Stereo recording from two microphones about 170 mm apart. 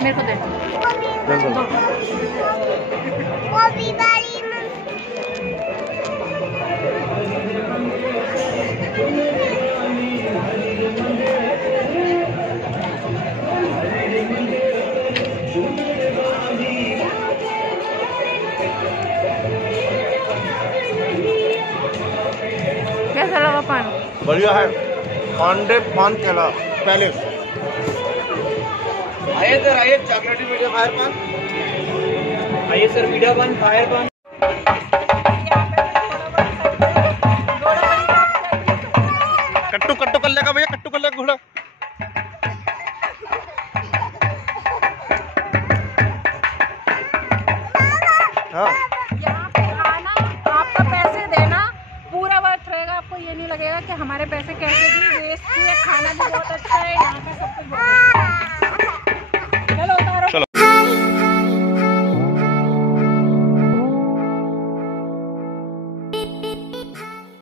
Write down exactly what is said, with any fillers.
मेरे को दे वो भी बारी में कैसा लगा पान? बढ़िया है। पांडे पान केला पैलेस आइए सर, आइए चॉकलेटी मीठा फायर पान, आइए सर मीठा पान फायर पान। कट्टू कट्टू कर लेगा भैया, कट्टू कर लेगा घोड़ा। हाँ यहाँ पे आना, आपका पैसे देना पूरा वर्थ रहेगा। आपको ये नहीं लगेगा कि हमारे पैसे कैसे भी वेस्ट हुए। खाना भी बहुत अच्छा है, यहाँ का सब कुछ बहुत अच्छा है। चलो उतारो। चलो।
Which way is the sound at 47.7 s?
20° right (ahead or behind).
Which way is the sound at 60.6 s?
Centre (ahead or behind).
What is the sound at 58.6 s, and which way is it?
Music, 70° right (ahead or behind).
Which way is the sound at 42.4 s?
70° right (ahead or behind).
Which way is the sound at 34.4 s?
5° left (ahead or behind).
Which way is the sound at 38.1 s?
40° right (ahead or behind).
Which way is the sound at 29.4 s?
60° right (ahead or behind).